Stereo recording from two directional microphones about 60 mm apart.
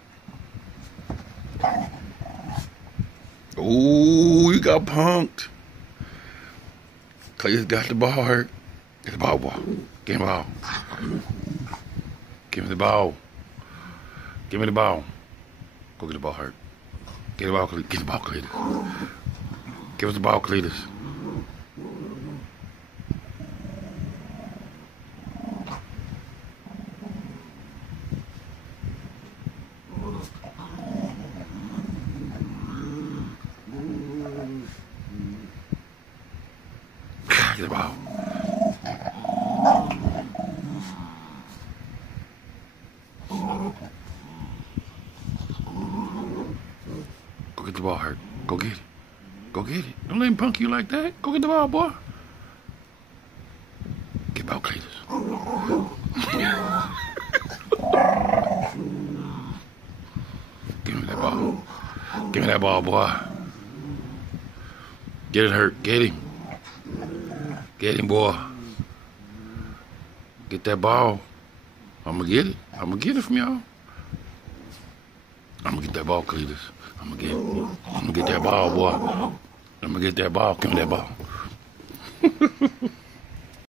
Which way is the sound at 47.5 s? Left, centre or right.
Centre.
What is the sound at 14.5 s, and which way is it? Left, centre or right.
Speech, centre.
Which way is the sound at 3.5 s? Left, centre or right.
Centre.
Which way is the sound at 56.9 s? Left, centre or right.
Right.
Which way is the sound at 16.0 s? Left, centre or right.
Centre.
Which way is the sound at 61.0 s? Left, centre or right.
Right.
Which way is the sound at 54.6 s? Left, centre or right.
Right.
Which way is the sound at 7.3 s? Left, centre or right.
Centre.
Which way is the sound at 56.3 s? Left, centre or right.
Centre.